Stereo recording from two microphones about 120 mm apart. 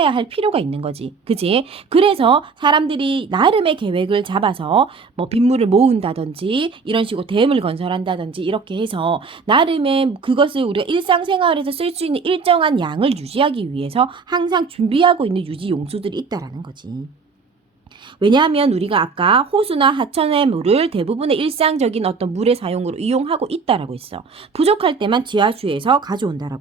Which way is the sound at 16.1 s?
35° right (ahead or behind).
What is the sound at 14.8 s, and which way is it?
A woman's voice, 50° right (ahead or behind).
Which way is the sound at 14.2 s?
40° right (ahead or behind).